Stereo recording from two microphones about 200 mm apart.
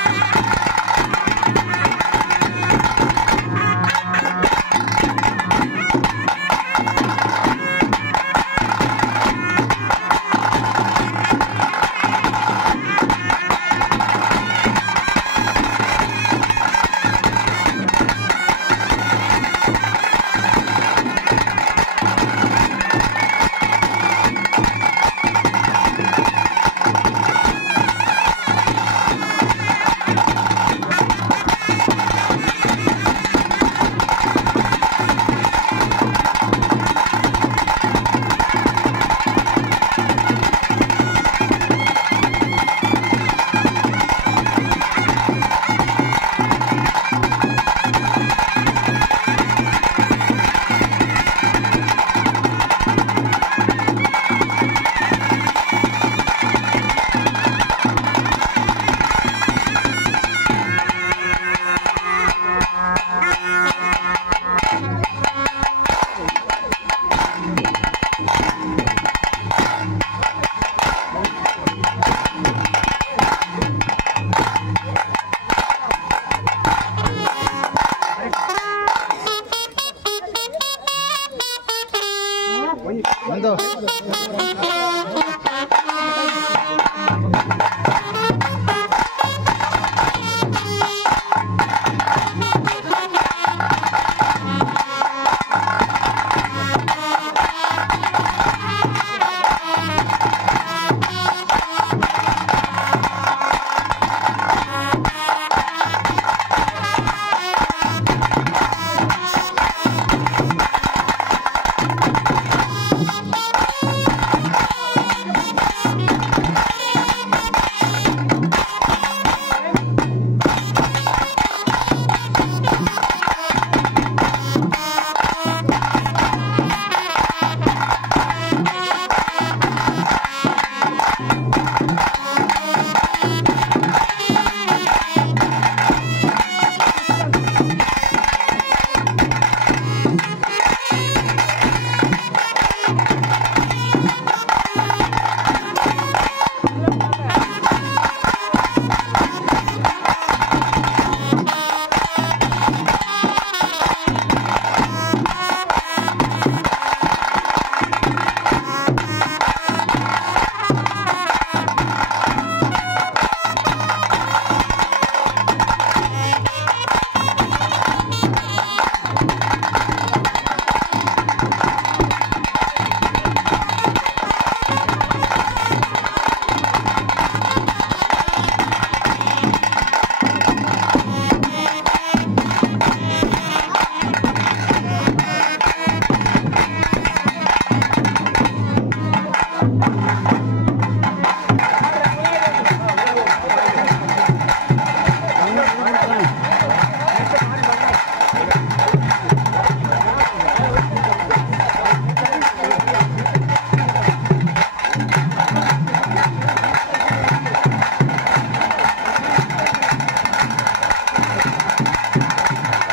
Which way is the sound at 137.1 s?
35° right (ahead or behind).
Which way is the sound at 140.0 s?
55° right (ahead or behind).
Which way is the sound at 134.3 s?
30° right (ahead or behind).